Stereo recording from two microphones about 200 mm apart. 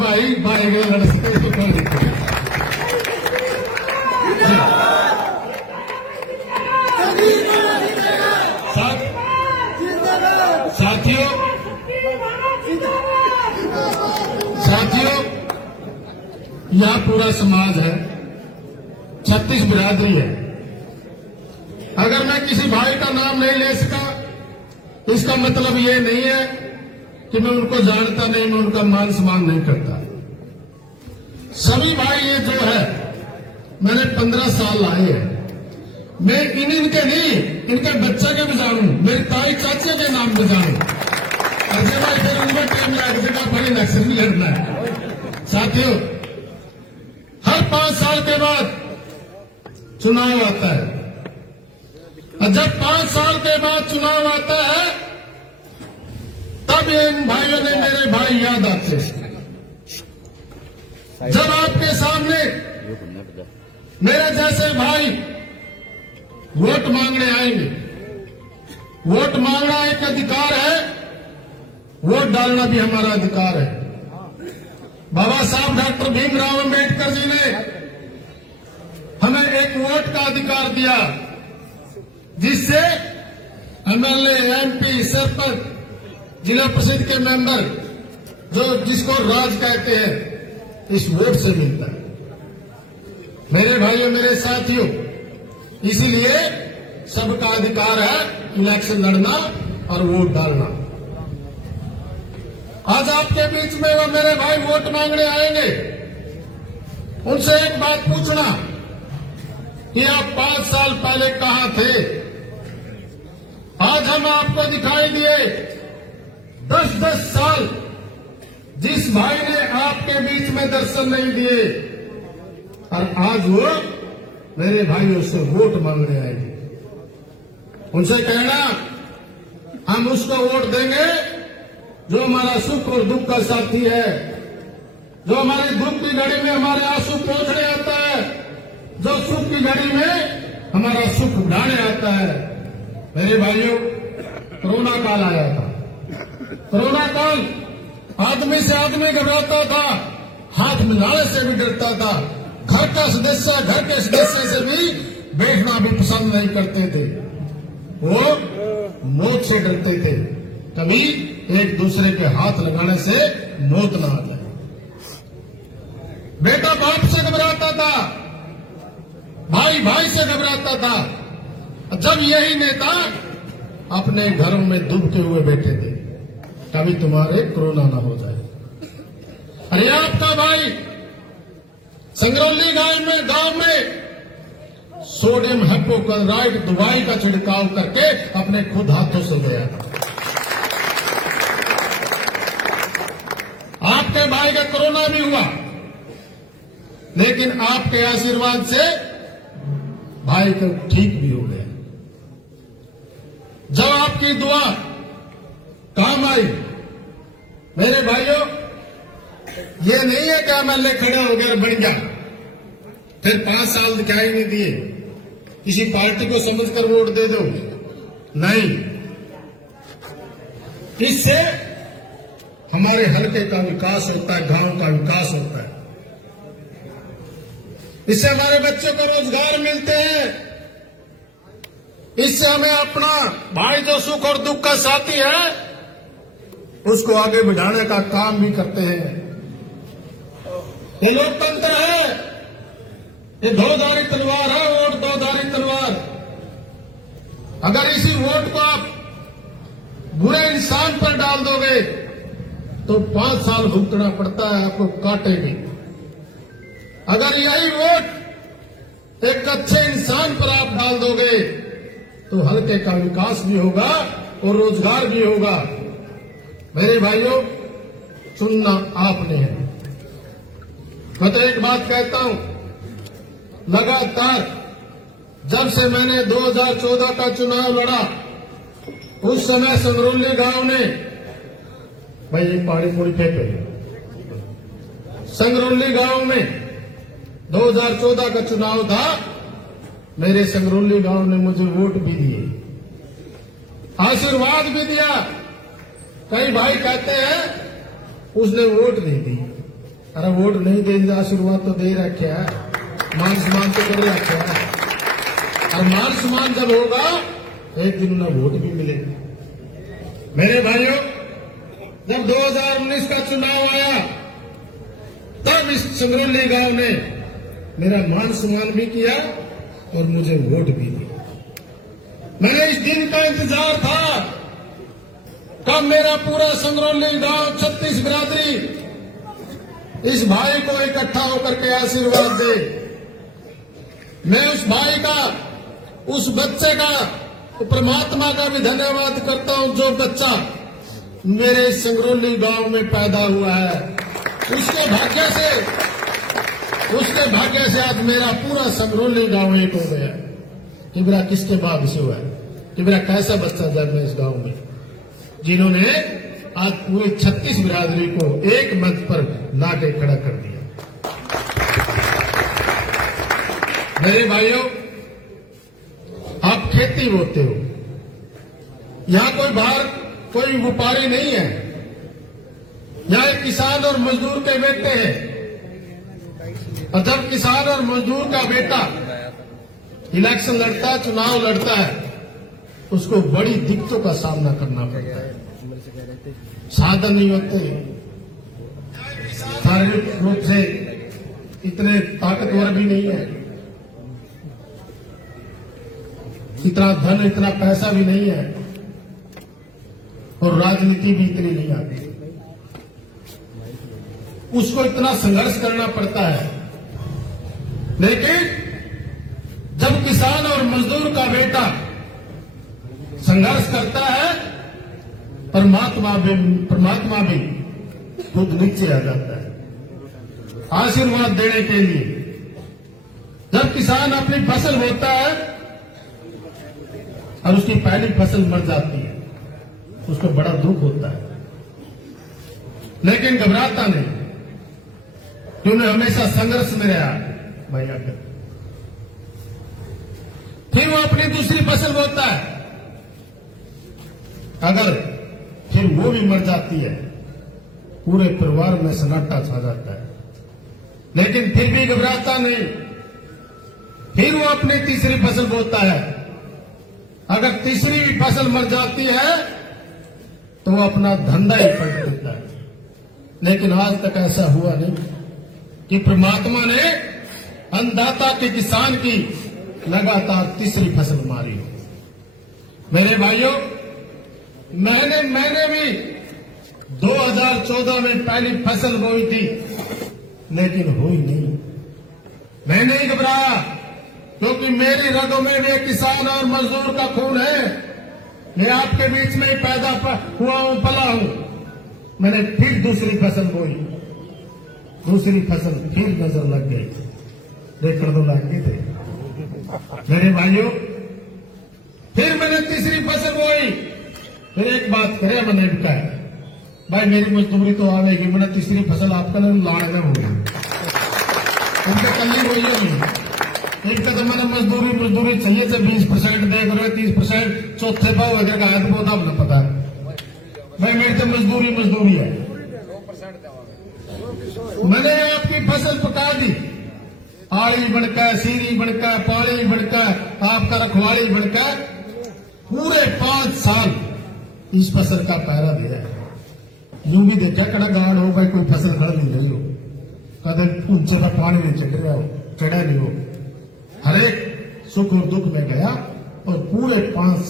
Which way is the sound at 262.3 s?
25° left (ahead or behind).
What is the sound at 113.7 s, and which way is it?
A man's voice, 25° left (ahead or behind).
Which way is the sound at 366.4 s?
25° left (ahead or behind).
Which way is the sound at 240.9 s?
35° left (ahead or behind).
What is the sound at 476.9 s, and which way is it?
A man's voice, 25° left (ahead or behind).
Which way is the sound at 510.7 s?
65° right (ahead or behind).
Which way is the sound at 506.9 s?
25° left (ahead or behind).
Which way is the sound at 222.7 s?
45° right (ahead or behind).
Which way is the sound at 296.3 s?
25° left (ahead or behind).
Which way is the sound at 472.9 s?
25° left (ahead or behind).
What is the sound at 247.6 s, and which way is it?
A man's voice, 20° left (ahead or behind).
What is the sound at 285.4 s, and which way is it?
A man's voice, 20° left (ahead or behind).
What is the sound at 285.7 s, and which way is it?
A man's voice, 25° left (ahead or behind).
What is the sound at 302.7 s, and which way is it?
Music, 60° right (ahead or behind).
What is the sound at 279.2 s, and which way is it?
A man's voice, 20° left (ahead or behind).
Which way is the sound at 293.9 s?
25° left (ahead or behind).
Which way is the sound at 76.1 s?
25° left (ahead or behind).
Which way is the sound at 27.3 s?
25° left (ahead or behind).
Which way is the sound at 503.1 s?
25° left (ahead or behind).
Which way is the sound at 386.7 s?
25° left (ahead or behind).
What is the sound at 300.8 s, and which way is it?
A man's voice, 25° left (ahead or behind).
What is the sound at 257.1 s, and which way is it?
A man's voice, 25° left (ahead or behind).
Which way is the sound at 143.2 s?
35° left (ahead or behind).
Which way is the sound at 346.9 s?
25° left (ahead or behind).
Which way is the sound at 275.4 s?
25° left (ahead or behind).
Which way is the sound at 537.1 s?
25° left (ahead or behind).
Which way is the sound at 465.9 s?
25° left (ahead or behind).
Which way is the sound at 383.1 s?
25° left (ahead or behind).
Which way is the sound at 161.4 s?
25° left (ahead or behind).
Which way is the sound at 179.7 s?
25° left (ahead or behind).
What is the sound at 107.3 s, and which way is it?
A man's voice, 25° left (ahead or behind).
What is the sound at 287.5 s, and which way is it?
A man's voice, 20° left (ahead or behind).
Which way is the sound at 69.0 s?
25° left (ahead or behind).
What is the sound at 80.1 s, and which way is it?
A man's voice, 25° left (ahead or behind).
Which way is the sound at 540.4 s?
20° left (ahead or behind).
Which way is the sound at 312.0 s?
50° left (ahead or behind).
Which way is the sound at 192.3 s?
25° left (ahead or behind).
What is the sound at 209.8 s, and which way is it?
A man's voice, 20° left (ahead or behind).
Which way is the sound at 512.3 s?
25° left (ahead or behind).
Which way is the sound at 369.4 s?
25° left (ahead or behind).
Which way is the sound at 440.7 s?
25° left (ahead or behind).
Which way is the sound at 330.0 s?
20° left (ahead or behind).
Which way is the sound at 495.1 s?
20° left (ahead or behind).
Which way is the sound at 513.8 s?
20° left (ahead or behind).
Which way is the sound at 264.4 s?
25° left (ahead or behind).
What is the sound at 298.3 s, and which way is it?
A man's voice, 20° left (ahead or behind).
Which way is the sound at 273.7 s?
20° left (ahead or behind).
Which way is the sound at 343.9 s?
60° right (ahead or behind).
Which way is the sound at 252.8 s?
20° left (ahead or behind).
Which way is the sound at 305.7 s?
25° left (ahead or behind).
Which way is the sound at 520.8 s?
25° left (ahead or behind).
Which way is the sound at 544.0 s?
20° left (ahead or behind).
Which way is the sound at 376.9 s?
25° left (ahead or behind).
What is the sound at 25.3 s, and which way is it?
A man's voice, 25° left (ahead or behind).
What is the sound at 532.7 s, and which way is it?
A man's voice, 20° left (ahead or behind).